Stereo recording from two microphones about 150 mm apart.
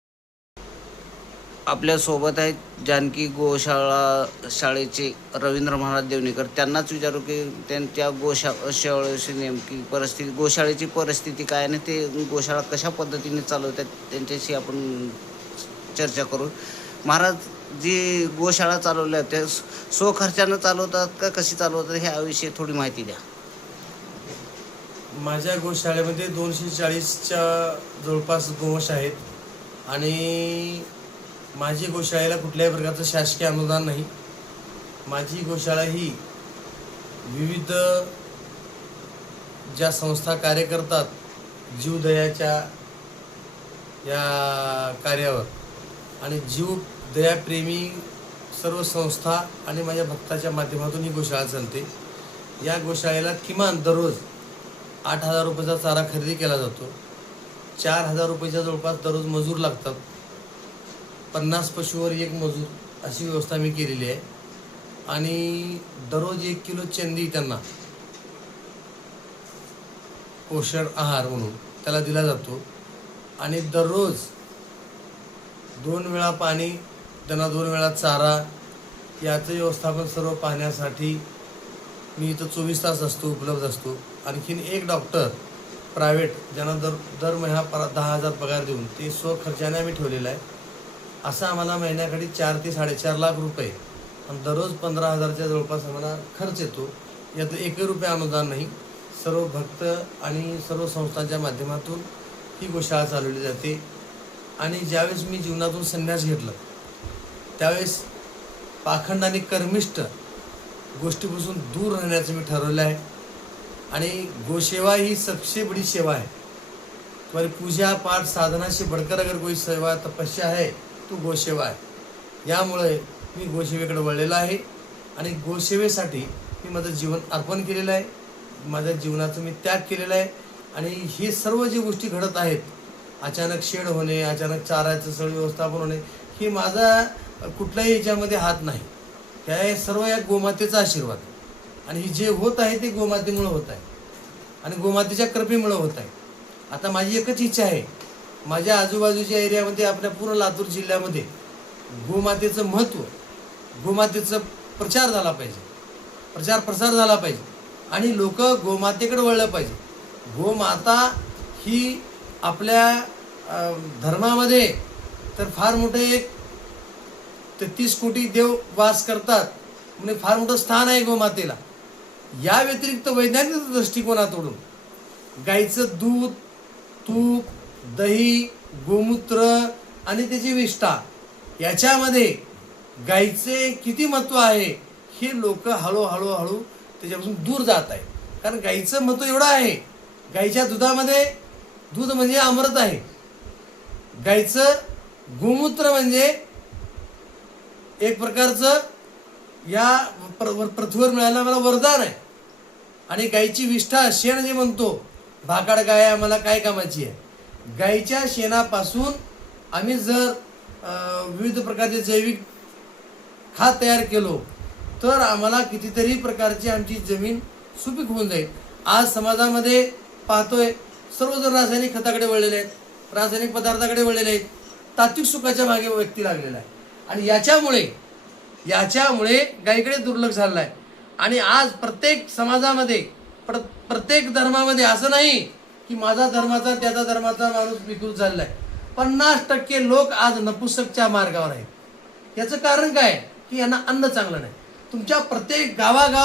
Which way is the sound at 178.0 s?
5° right (ahead or behind).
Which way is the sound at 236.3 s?
5° right (ahead or behind).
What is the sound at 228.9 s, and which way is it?
Speech, 10° right (ahead or behind).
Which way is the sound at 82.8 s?
5° right (ahead or behind).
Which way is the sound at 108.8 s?
10° right (ahead or behind).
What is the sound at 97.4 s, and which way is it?
Speech, 5° right (ahead or behind).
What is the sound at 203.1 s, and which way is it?
A man's voice, centre (ahead or behind).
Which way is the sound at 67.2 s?
5° right (ahead or behind).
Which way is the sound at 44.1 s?
5° right (ahead or behind).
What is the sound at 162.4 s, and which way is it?
A man's voice, 5° right (ahead or behind).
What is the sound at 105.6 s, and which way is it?
Speech, 10° right (ahead or behind).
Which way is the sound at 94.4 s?
10° right (ahead or behind).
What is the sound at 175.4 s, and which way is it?
A man's voice, centre (ahead or behind).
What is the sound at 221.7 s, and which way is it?
A man's voice, centre (ahead or behind).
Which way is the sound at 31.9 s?
Centre (ahead or behind).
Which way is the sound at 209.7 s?
Centre (ahead or behind).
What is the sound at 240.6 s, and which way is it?
Speech, 5° left (ahead or behind).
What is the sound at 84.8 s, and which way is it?
Speech, 10° right (ahead or behind).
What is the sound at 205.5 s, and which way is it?
A man's voice, centre (ahead or behind).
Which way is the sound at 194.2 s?
Centre (ahead or behind).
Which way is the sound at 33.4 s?
10° right (ahead or behind).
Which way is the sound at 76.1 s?
10° right (ahead or behind).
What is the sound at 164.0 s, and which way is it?
A man's voice, centre (ahead or behind).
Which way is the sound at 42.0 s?
5° right (ahead or behind).